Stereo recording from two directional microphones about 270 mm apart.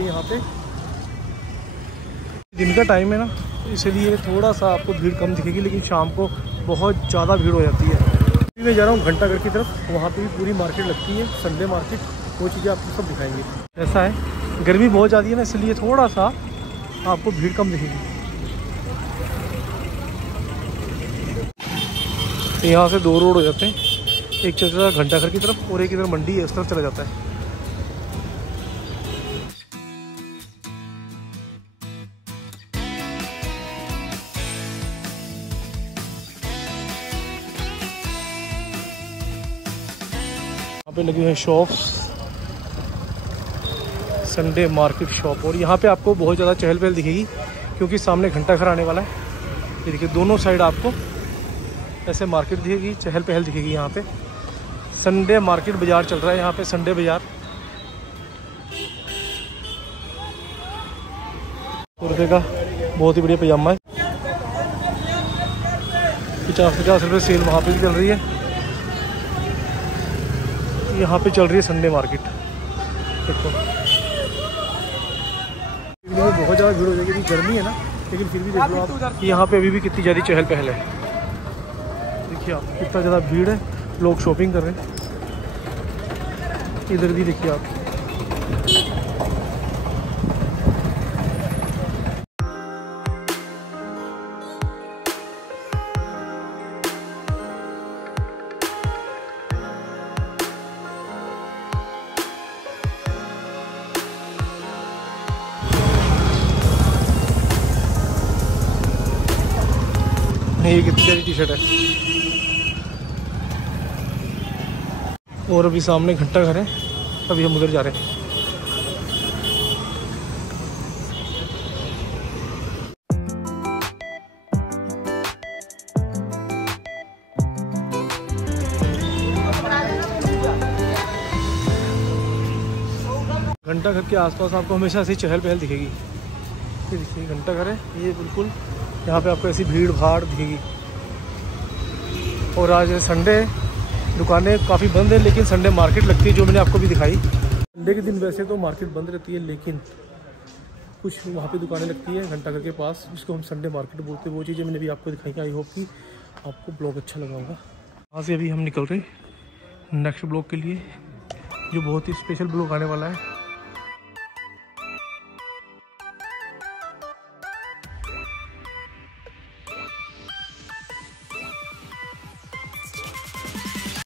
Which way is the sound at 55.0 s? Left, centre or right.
Centre.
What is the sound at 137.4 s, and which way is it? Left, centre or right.
Speech, centre.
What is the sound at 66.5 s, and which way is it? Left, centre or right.
Speech, centre.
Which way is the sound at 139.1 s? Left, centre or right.
Centre.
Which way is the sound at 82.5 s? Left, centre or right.
Centre.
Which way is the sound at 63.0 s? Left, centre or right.
Centre.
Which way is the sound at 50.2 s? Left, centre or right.
Centre.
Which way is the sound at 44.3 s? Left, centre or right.
Centre.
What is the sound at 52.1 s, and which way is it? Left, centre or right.
Speech, centre.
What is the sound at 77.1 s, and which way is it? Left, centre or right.
Speech, left.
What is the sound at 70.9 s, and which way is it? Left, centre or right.
Speech, centre.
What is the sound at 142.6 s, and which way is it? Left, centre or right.
Speech, centre.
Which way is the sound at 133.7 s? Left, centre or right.
Centre.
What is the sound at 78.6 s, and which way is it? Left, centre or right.
Speech, centre.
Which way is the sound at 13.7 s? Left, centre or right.
Centre.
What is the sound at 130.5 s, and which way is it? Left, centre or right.
Music, centre.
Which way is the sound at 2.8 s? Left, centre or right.
Centre.